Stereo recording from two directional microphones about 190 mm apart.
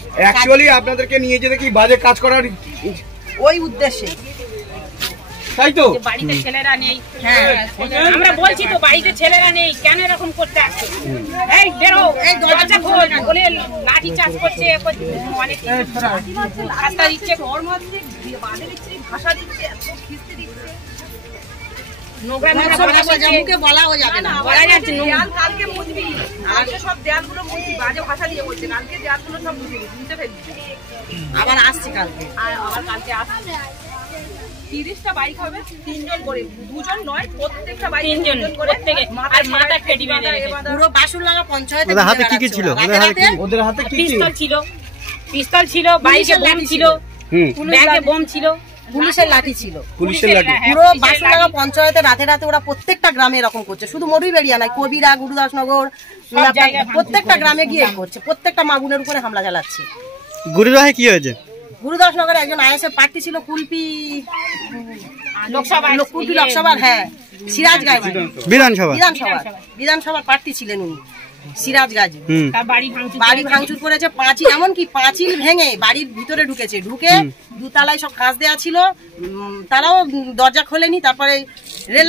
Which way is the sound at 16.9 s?
5° right (ahead or behind).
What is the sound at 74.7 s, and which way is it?
A woman's voice, 30° left (ahead or behind).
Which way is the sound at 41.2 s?
65° left (ahead or behind).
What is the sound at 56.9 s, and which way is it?
Speech, 10° left (ahead or behind).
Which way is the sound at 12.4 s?
60° left (ahead or behind).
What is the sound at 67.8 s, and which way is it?
Speech, 10° left (ahead or behind).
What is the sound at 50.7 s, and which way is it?
Speech, 10° left (ahead or behind).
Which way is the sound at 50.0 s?
40° right (ahead or behind).